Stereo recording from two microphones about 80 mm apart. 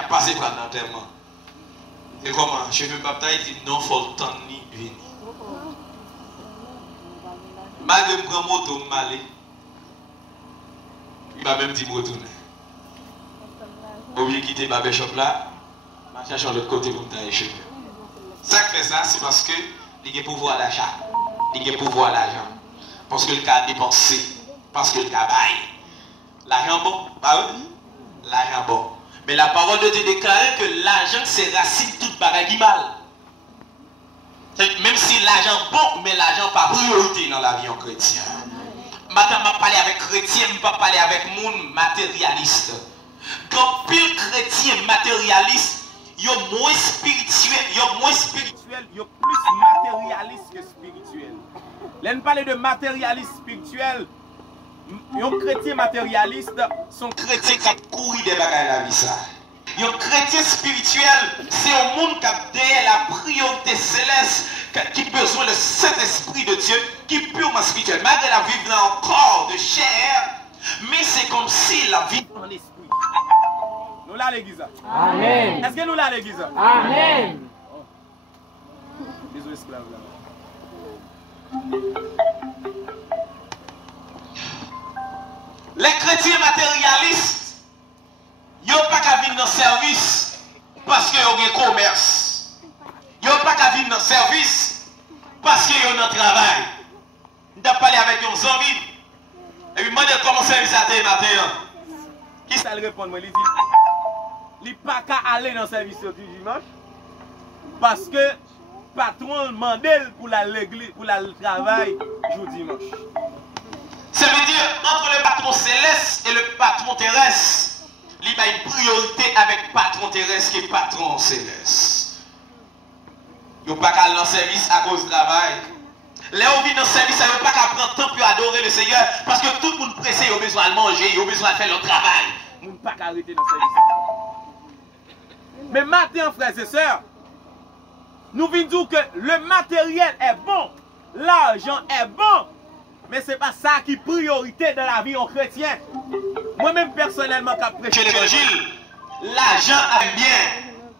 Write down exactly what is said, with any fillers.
Il a passé par l'enterrement. Et comment? Chef baptême dit non, il faut le temps ni venir. Malgré que je prends moto, il va même dire retourner. Oubliez quitter le shop là, je cherche de l'autre côté pour me tailler les cheveux. Ça qui fait ça, c'est parce que il a pouvoir d'achat, il a pouvoir d'argent. Parce que le cas dépensé, parce que le cas bail. L'argent bon, bah oui, l'argent bon. Mais la parole de Dieu déclare que l'argent c'est racine toute bagaille mal. Même si l'argent bon, mais l'argent pas priorité dans la vie en chrétien. Maintenant, je parle avec chrétien, je ne pas parler avec monde matérialiste. Quand pile chrétien matérialiste, il est moins spirituel, il est moins spirituel, il est plus matérialiste que spirituel. Là, nous parlons de matérialiste spirituel. Un chrétien matérialiste, son chrétien qui a couru des bagages de la vie. Un chrétien spirituel, c'est un monde qui a derrière la priorité céleste, qui a besoin de cet esprit de Dieu, qui est purement spirituel. Malgré la vie dans un corps de chair, mais c'est comme si la vie en esprit. Nous là l'église. Amen. Est-ce que nous là l'église? Amen. Oh. Désolé esclaves là. Les chrétiens matérialistes, ils n'ont pas qu'à vivre dans le service parce qu'ils ont un commerce. Ils n'ont pas qu'à vivre dans le service parce qu'ils ont un travail. Nous avons parlé avec nos amis. Et puis, je me demande comment service a été matin. Qui ça le répond? Il dit, il n'est pas qu'à aller dans le service du dimanche parce que le patron demande pour l'église, pour le travail jour dimanche. Ça veut dire, entre le patron céleste et le patron terrestre, il y a une priorité avec le patron terrestre et le patron céleste. Il n'y a pas qu'à aller dans le service à cause du travail. Là où on vit dans le service, il n'y a pas qu'à prendre temps pour adorer le Seigneur, parce que tout le monde pressé, il a besoin de manger, il a besoin de faire le travail. Il n'y a pas qu'à arrêter dans le service. Mais maintenant, frères et sœurs, nous venons dire que le matériel est bon, l'argent est bon, mais ce n'est pas ça qui est priorité dans la vie en chrétien. Moi-même, personnellement, quand je prêche l'évangile, l'argent est bien.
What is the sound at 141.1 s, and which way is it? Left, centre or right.
A man's voice, left.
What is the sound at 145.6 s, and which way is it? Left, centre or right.
Speech, centre.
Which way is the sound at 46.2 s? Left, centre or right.
Centre.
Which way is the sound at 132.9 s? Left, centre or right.
Centre.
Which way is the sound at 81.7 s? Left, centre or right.
Centre.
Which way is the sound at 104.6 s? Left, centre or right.
Centre.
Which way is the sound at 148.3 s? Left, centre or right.
Centre.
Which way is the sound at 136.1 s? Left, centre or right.
Centre.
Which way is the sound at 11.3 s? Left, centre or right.
Centre.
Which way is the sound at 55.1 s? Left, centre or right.
Centre.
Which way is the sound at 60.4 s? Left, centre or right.
Right.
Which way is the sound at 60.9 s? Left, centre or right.
Centre.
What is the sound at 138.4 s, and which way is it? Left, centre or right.
A man's voice, left.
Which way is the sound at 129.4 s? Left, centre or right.
Centre.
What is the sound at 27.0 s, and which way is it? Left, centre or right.
A man's voice, centre.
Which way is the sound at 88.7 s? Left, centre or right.
Centre.